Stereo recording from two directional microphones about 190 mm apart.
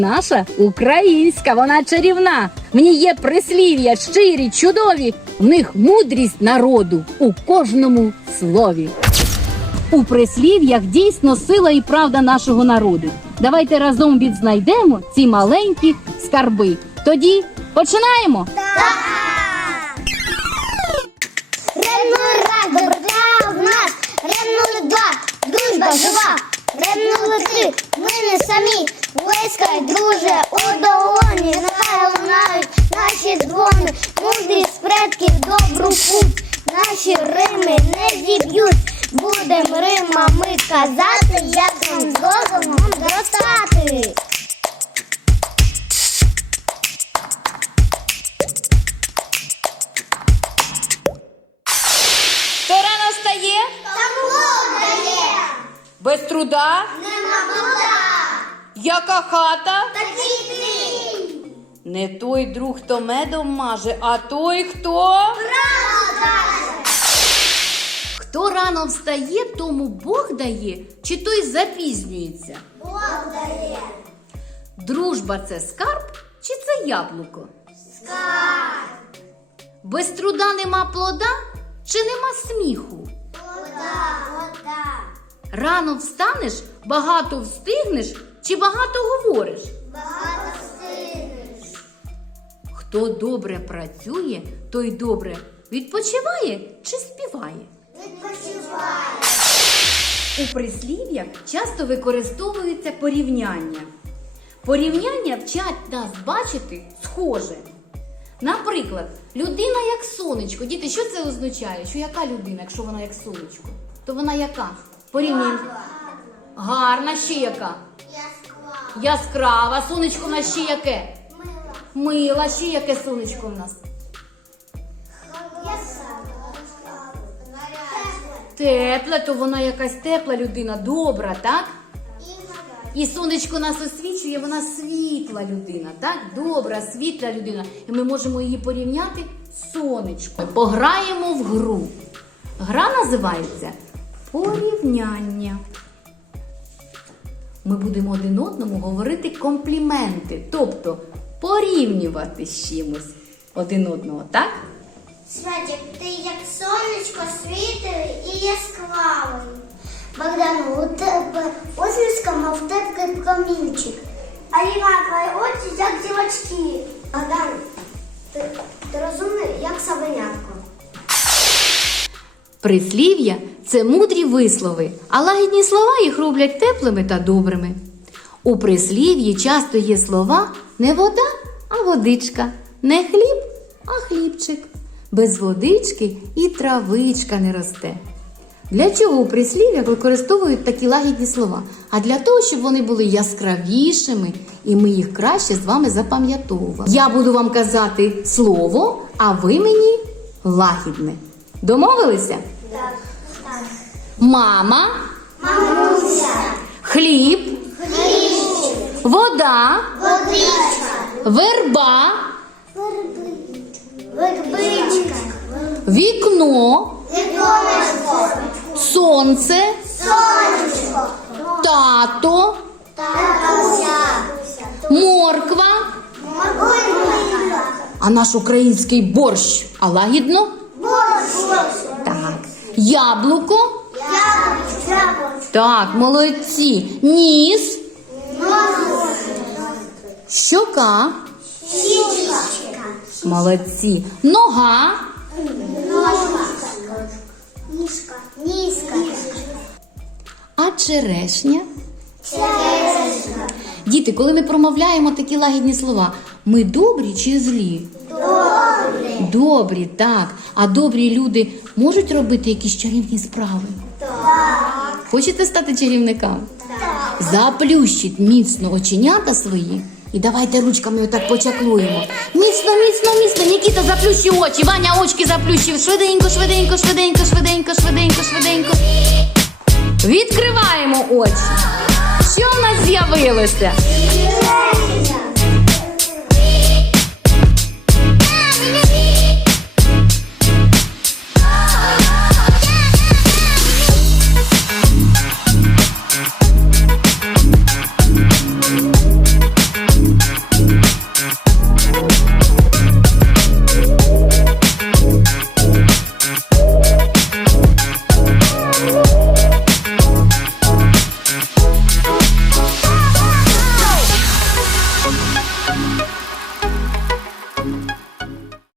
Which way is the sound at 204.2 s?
20° right (ahead or behind).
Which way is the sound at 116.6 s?
5° left (ahead or behind).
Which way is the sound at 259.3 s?
35° right (ahead or behind).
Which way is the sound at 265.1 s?
35° right (ahead or behind).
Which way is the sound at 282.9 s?
Centre (ahead or behind).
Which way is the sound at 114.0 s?
10° right (ahead or behind).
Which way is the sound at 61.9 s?
5° right (ahead or behind).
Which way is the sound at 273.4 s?
Centre (ahead or behind).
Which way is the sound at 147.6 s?
5° left (ahead or behind).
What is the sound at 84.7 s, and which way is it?
A child's voice, 15° left (ahead or behind).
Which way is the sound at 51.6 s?
Centre (ahead or behind).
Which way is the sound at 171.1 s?
Centre (ahead or behind).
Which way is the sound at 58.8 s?
5° right (ahead or behind).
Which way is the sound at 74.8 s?
Centre (ahead or behind).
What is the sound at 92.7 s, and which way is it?
Speech, centre (ahead or behind).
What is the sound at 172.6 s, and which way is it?
A woman's voice, centre (ahead or behind).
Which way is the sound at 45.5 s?
Centre (ahead or behind).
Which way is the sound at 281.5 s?
Centre (ahead or behind).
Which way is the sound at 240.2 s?
15° right (ahead or behind).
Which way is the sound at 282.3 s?
15° right (ahead or behind).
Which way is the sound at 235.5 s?
10° right (ahead or behind).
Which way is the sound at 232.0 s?
15° right (ahead or behind).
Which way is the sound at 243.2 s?
15° right (ahead or behind).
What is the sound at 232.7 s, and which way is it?
A woman's voice, 25° right (ahead or behind).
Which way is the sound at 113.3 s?
Centre (ahead or behind).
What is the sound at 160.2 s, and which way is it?
Child singing, centre (ahead or behind).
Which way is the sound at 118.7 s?
5° left (ahead or behind).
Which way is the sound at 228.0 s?
20° right (ahead or behind).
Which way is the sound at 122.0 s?
10° right (ahead or behind).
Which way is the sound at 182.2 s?
Centre (ahead or behind).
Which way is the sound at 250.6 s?
25° right (ahead or behind).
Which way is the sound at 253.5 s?
25° right (ahead or behind).